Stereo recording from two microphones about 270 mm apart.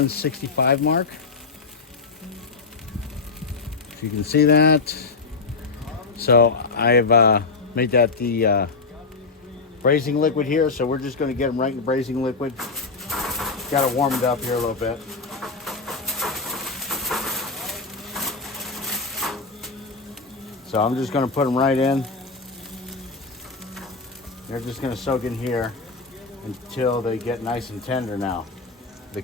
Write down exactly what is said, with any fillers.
sixty-five mark. If you can see that. So I've uh, made that the uh, brazing liquid here. So we're just going to get them right in the brazing liquid. Got to warm it up here a little bit. So I'm just going to put them right in. They're just going to soak in here until they get nice and tender now.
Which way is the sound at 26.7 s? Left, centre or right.
Left.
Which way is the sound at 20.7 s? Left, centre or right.
Left.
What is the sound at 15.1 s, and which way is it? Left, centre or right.
Dog, centre.